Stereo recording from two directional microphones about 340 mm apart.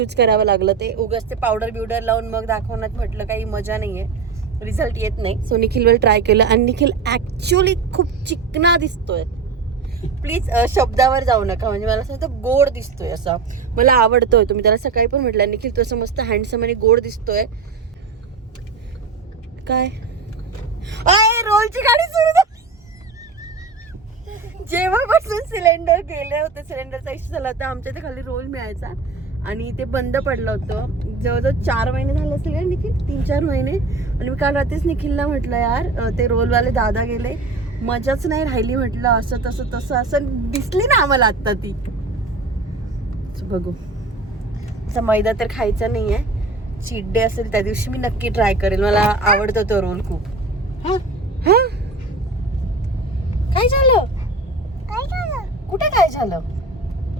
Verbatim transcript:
Use करावं लागलं. ते उगाच ते पावडर बिवडर लावून मग दाखवण्यात म्हटलं काही मजा नाही आहे, रिझल्ट येत नाही. सो निखिलवर ट्राय केलं आणि निखिल ॲक्च्युली खूप चिकना दिसतोय. प्लीज शब्दावर जाऊ नका, म्हणजे मला असं वाटतं गोड दिसतोय असा. मला आवडतोय. तुम्ही त्याला सकाळी पण म्हटलं निखिल तू असं मस्त हँडसम आणि गोड दिसतोय. काय अय रोलची गाडी सुरू झाली. जेव्हापासून सिलेंडर गेले होते, सिलेंडरचा इश्यू झाला होता, आमच्या इथे खाली रोल मिळायचा आणि ते बंद पडलं होतं. जवळजवळ चार महिने झाले असतील का निखिल, तीन चार महिने. आणि मी काल रात्रीच निखिलला म्हटलं यार ते रोलवाले दादा गेले, मजाच नाही राहिली म्हटलं. असं तसं तसं असं दिसली ना आम्हाला आत्ता ती. बघू असं मैदा तर खायचा नाही आहे. चीट डे असेल त्या दिवशी मी नक्की ट्राय करेल. मला आवडतो तो रोल खूप. हा हा काय झालं, काय झालं, कुठे काय झालं.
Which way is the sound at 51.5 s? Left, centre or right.
Right.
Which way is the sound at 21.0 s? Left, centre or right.
Centre.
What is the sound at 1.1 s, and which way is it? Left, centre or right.
A woman's voice, centre.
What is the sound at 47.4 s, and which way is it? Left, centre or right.
Speech, centre.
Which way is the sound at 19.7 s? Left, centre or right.
Right.